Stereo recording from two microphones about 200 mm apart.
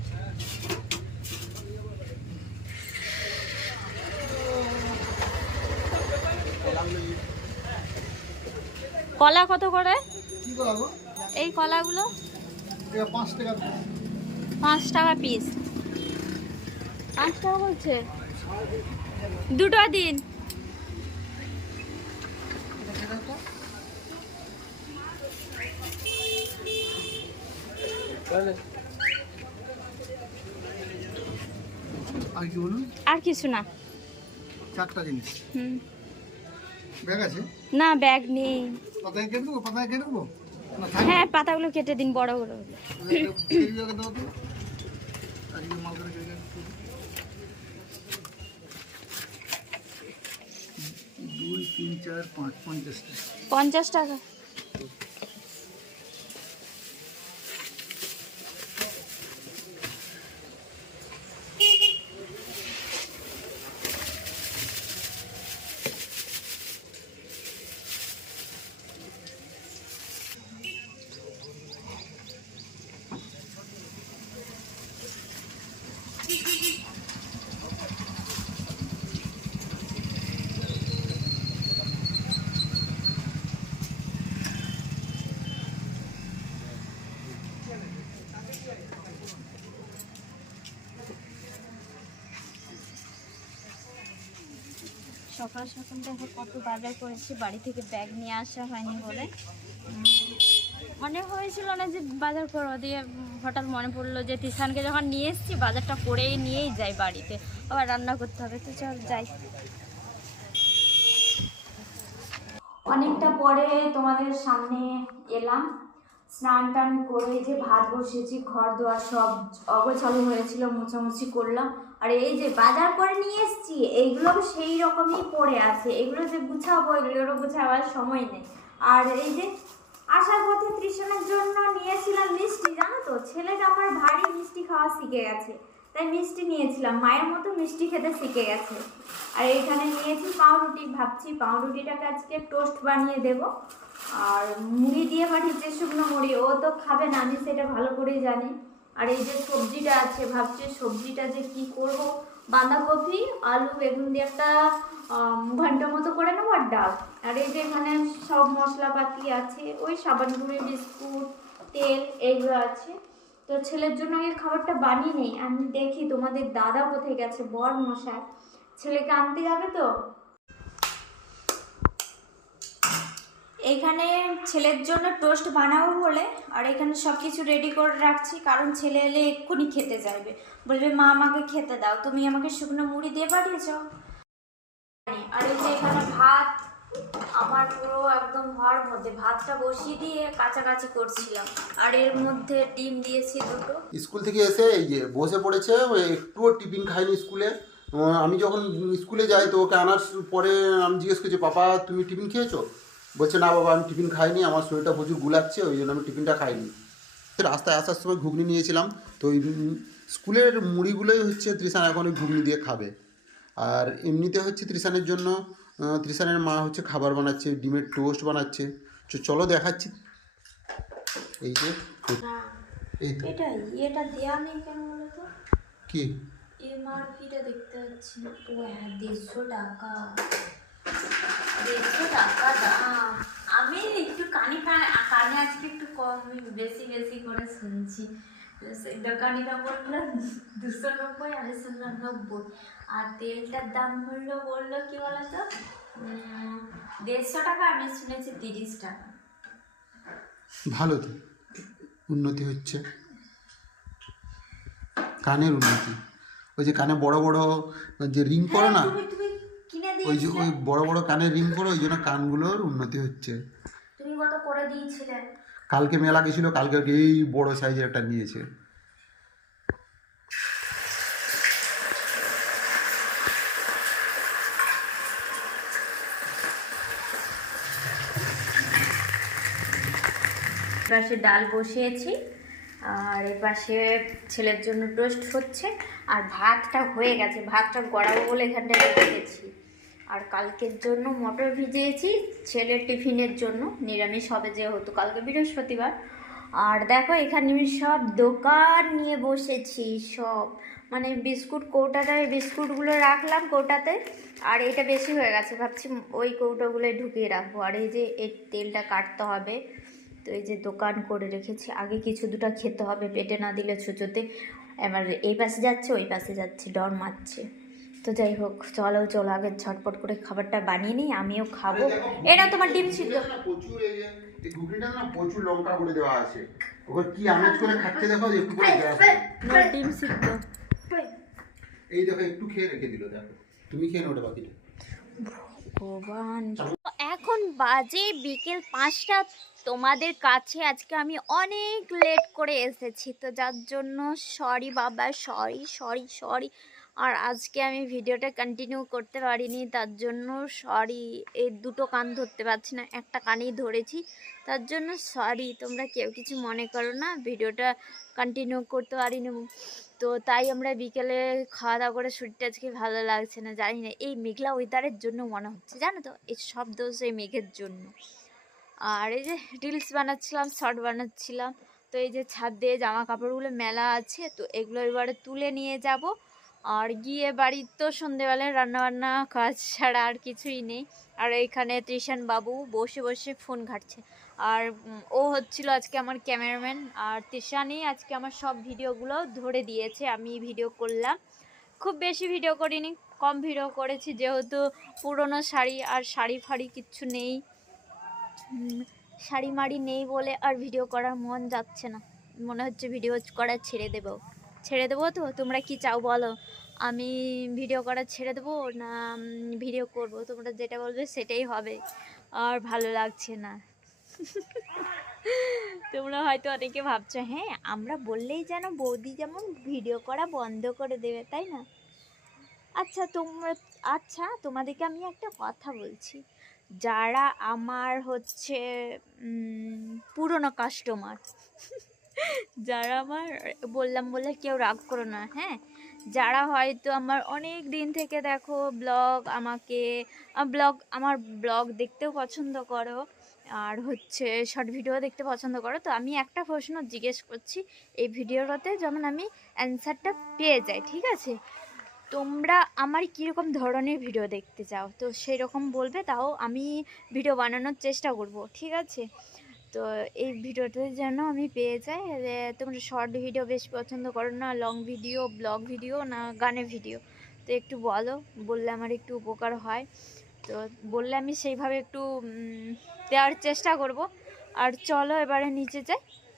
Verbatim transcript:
কলা কত করে? এই কলাগুলো পাঁচ টাকা পাঁচ টাকা পিস। পাঁচ টাকা বলছে, দুটো দিন। আর কি বলুন? আর কিছু না, চারটা জিনিস। হুম, ব্যাগ আছে? না, ব্যাগ নেই। পাতা কেটে দেবো? পাতা কেটে দেবো? হ্যাঁ, পাতাগুলো কেটে দিন, বড় বড়। দুই তিন চার পাঁচ পঞ্চাশ টাকা। পঞ্চাশ টাকা। সকাল সকাল দেখো কত বাজার করেছি, বাড়ি থেকে ব্যাগ নিয়ে আসা হয়নি বলে। মনে হয়েছিল না যে বাজার করো, দিয়ে হঠাৎ মনে পড়লো যে তিশানকে যখন নিয়ে এসেছি বাজারটা করেই নিয়েই যাই বাড়িতে, আবার রান্না করতে হবে, তো চল যাই। অনেকটা পরে তোমাদের সামনে এলাম, স্নান টান করে যে ভাত বসেছি, ঘর দোয়ার সব অগোছালো হয়েছিল, মোছামুছি করলাম। আর এই যে বাজার করে নিয়ে এসেছি, এইগুলো সেই রকমই পড়ে আছে, এগুলো যে গুছাবো, এগুলো গুছাবার সময় নেই। আর এই যে আসার পথে তৃষানের জন্য নিয়েছিলাম মিষ্টি, জানো তো ছেলেটা আমার ভারী মিষ্টি খাওয়া শিখে গেছে, তাই মিষ্টি নিয়েছিলাম, মায়ের মতো মিষ্টি খেতে শিখে গেছে। আর এখানে নিয়েছি পাউরুটি, ভাবছি পাউরুটিটাকে আজকে টোস্ট বানিয়ে দেব। আর মুড়ি দিয়ে পাঠিয়েছে, শুকনো মুড়ি, ও তো খাবে না, আমি সেটা ভালো করেই জানি। আর এই যে সবজিটা আছে, ভাবছি সবজিটা যে কি করব, বাঁধাকপি আলু বেগুন দিয়ে একটা ঘন্টা মতো করে নেবো, আর ডাল। আর এই যে এখানে সব মশলাপাতি আছে, ওই সাবান গুঁড়ি, বিস্কুট, তেল, এইগুলো আছে। তো ছেলের জন্য আগে খাবারটা বানিয়ে নেই। আমি দেখি তোমাদের দাদা কোথায় গেছে, বর মশাই ছেলেকে আনতে যাবে তো। এখানে ছেলের জন্য টোস্ট বানাবো বলে, আর এখানে সব কিছু রেডি করে রাখছি, কারণ ছেলে এলে এক্ষুনি খেতে চাইবে, বলবে মা আমাকে খেতে দাও, তুমি আমাকে শুকনো মুড়ি দিয়ে পাঠিয়েছ। আর এই যে এখানে ভাত আমার পুরো একদম হওয়ার মধ্যে, ভাতটা বসিয়ে দিয়ে কাছাকাছি করছিলাম। আর এর মধ্যে ডিম দিয়েছি দুটো। স্কুল থেকে এসে এই যে বসে পড়েছে, একটুও টিফিন খায়নি স্কুলে। আমি যখন স্কুলে যাই তো ওকে আনার পরে আমি জিজ্ঞেস করছি, পাপা তুমি টিফিন খেয়েছো? বলছে না বাবা আমি টিফিন খাইনি, আমার শরীরটা প্রচুর গুলাচ্ছে, ওই জন্য আমি টিফিনটা খাইনি। রাস্তায় আসার সময় ঘুগনি নিয়েছিলাম, তো ওই স্কুলের মুড়িগুলোই হচ্ছে তৃষান এখন ওই ঘুগনি দিয়ে খাবে। আর এমনিতে হচ্ছে তৃষানের জন্য, তৃষানের মা হচ্ছে খাবার বানাচ্ছে, ডিমের টোস্ট বানাচ্ছে, চলো দেখাচ্ছি। এই যে এটা এটা দেয়া নেই কেন বলো তো? কি এমআরপিটা দেখতে পাচ্ছি না, ও হ্যাঁ দেড়শো টাকা, দেড়শো টাকা দাম। আমি একটু কানে কানে আজকে একটু কম বেশি বেশি করে শুনছি, দোকানিরা বললো দুশো নব্বই, আমি শুনলাম নব্বই। আর তেলটার দাম হলো বললো কি বলতো দেড়শো টাকা, আমি শুনেছি তিরিশ টাকা। ভালো তো, উন্নতি হচ্ছে। কানের উন্নতি, ওই যে কানে বড় বড় যে রিং করো না, ওই যে ওই বড় বড় কানের রিং করো, ওই জন্য কানগুলোর উন্নতি হচ্ছে। তুমি কত করে দিয়েছিলে? কালকে মেলা গেছিল, কালকে এই বড় সাইজের একটা নিয়েছে। পাশে ডাল বসিয়েছি আর এপাশে ছেলের জন্য টোস্ট হচ্ছে, আর ভাতটা হয়ে গেছে, ভাতটা গড়াবো বলে এখানটায় রেখে গেছি। আর কালকের জন্য মটর ভিজিয়েছি ছেলের টিফিনের জন্য, নিরামিষ হবে যেহেতু কালকে বৃহস্পতিবার। আর দেখো এখানে আমি সব দোকান নিয়ে বসেছি, সব মানে বিস্কুট কৌটাটায় বিস্কুটগুলো রাখলাম কৌটাতে, আর এটা বেশি হয়ে গেছে ভাবছি ওই কৌটাগুলোয় ঢুকিয়ে রাখবো। আর এই যে এই তেলটা কাটতে হবে, তো এই যে দোকান করে রেখেছি, আগে কিছু দুটো খেতে হবে, পেটে না দিলে ছুঁচোতে এবার এই পাশে যাচ্ছে ওই পাশে যাচ্ছে, ডর মারছে। তো যাই হোক চলো চলো আগে ঝটপট করে খাবারটা বানিয়ে নিই, আমিও খাবো। এটা তোমার ডিম সিদ্ধ প্রচুর, এই যে এই ঘুগনিটা না প্রচুর লঙ্কা করে দেওয়া আছে, ওকে কি আমেজ করে খাচ্ছে দেখো, একটু করে দেওয়া ডিম সিদ্ধ, এই দেখো একটু খেয়ে রেখে দিল, দেখো তুমি খেয়ে নাও বাকিটা। ভগবান এখন বাজে বিকেল পাঁচটা, তোমাদের কাছে আজকে আমি অনেক লেট করে এসেছি, তো যার জন্য সরি বাবা, সরি সরি সরি। আর আজকে আমি ভিডিওটা কন্টিনিউ করতে পারিনি, তার জন্য সরি। এই দুটো কান ধরতে পারছি না, একটা কানেই ধরেছি, তার জন্য সরি, তোমরা কেউ কিছু মনে করো না, ভিডিওটা কন্টিনিউ করতে পারিনি। তো তাই আমরা বিকেলে খাওয়া দাওয়া করে শরীরটা আজকে ভালো লাগছে না, জানি না এই মেঘলা ওয়েদারের জন্য মনে হচ্ছে, জানো তো এই সব দোষ এই মেঘের জন্য। আর এই যে রিলস বানাচ্ছিলাম, শর্ট বানাচ্ছিলাম, তো এই যে ছাদ দিয়ে জামা কাপড়গুলো মেলা আছে, তো এগুলো এবারে তুলে নিয়ে যাব। আর গিয়ে বাড়ির তো সন্ধেবেলায় রান্নাবান্না কাজ ছাড়া আর কিছুই নেই। আর এইখানে তৃষান বাবু বসে বসে ফোন ঘাটছে, আর ও হচ্ছিল আজকে আমার ক্যামেরাম্যান, আর তৃষানই আজকে আমার সব ভিডিওগুলো ধরে দিয়েছে, আমি ভিডিও করলাম, খুব বেশি ভিডিও করিনি, কম ভিডিও করেছি, যেহেতু পুরনো শাড়ি আর শাড়ি ফাড়ি কিচ্ছু নেই, শাড়ি মাড়ি নেই বলে আর ভিডিও করার মন যাচ্ছে না, মনে হচ্ছে ভিডিও করা ছেড়ে দেবো ছেড়ে দেবো তো তোমরা কি চাও বলো, আমি ভিডিও করা ছেড়ে দেবো না ভিডিও করব, তোমরা যেটা বলবে সেটাই হবে। আর ভালো লাগছে না। তোমরা হয়তো অনেকে ভাবছো হ্যাঁ আমরা বললেই যেন বৌদি যেমন ভিডিও করা বন্ধ করে দেবে, তাই না? আচ্ছা তোমরা আচ্ছা তোমাদেরকে আমি একটা কথা বলছি, যারা আমার হচ্ছে পুরনো কাস্টমার, যারা আমার বললাম বলে কেউ রাগ করো না, হ্যাঁ, যারা হয়তো আমার অনেক দিন থেকে দেখো ব্লগ, আমাকে ব্লগ আমার ব্লগ দেখতেও পছন্দ করো, আর হচ্ছে শর্ট ভিডিও দেখতে পছন্দ করো, তো আমি একটা প্রশ্ন জিজ্ঞেস করছি, এই ভিডিওটাতে যেমন আমি অ্যান্সারটা পেয়ে যাই, ঠিক আছে? তোমরা আমার কীরকম ধরনের ভিডিও দেখতে চাও তো সেই রকম বলবে, তাও আমি ভিডিও বানানোর চেষ্টা করব, ঠিক আছে? তো এই ভিডিওটাতে যেন আমি পেয়ে যাই, তোমরা শর্ট ভিডিও বেশি পছন্দ করো না লং ভিডিও, ব্লগ ভিডিও না গানের ভিডিও, তো একটু বলো, বললে আমার একটু উপকার হয়, তো বললে আমি সেইভাবে একটু দেওয়ার চেষ্টা করব। আর চলো এবারে নিচে যাই।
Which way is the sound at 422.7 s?
Centre (ahead or behind).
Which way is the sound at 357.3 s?
5° left (ahead or behind).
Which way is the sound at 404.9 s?
5° right (ahead or behind).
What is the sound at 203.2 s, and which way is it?
Speech, 15° right (ahead or behind).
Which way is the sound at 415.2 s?
5° left (ahead or behind).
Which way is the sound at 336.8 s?
Centre (ahead or behind).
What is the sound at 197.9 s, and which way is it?
Speech, 15° right (ahead or behind).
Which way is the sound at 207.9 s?
15° right (ahead or behind).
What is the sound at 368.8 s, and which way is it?
Speech, 5° left (ahead or behind).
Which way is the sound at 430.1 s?
Centre (ahead or behind).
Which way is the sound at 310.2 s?
10° right (ahead or behind).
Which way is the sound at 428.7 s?
Centre (ahead or behind).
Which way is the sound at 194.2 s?
20° right (ahead or behind).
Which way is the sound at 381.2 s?
Centre (ahead or behind).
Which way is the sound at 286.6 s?
10° right (ahead or behind).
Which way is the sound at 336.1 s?
10° right (ahead or behind).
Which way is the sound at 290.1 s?
15° right (ahead or behind).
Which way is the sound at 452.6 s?
5° left (ahead or behind).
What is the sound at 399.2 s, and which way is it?
A woman's voice, 5° left (ahead or behind).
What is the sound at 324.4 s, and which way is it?
A woman's voice, 15° right (ahead or behind).